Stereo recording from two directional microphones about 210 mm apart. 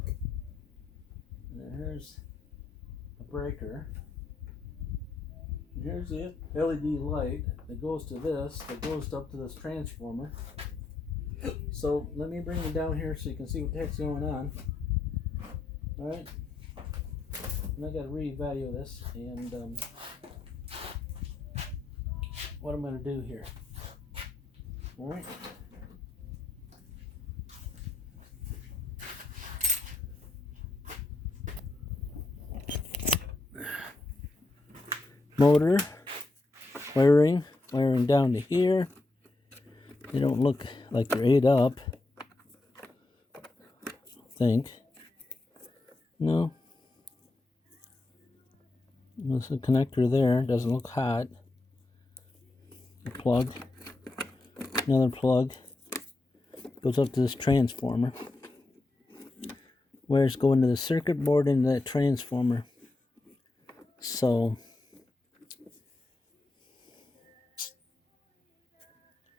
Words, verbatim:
There's a breaker. Here's the L E D light that goes to this, that goes up to this transformer. So let me bring you down here so you can see what the heck's going on. Alright. And I got to reevaluate this, and um, what I'm going to do here. Alright. Motor, wiring, wiring down to here. They don't look like they're ate up, I think. No. There's a connector there, doesn't look hot. A plug, another plug, goes up to this transformer. Wires go into the circuit board into that transformer. So,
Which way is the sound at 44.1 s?
20° left (ahead or behind).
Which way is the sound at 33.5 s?
5° right (ahead or behind).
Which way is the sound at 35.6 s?
15° left (ahead or behind).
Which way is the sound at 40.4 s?
20° left (ahead or behind).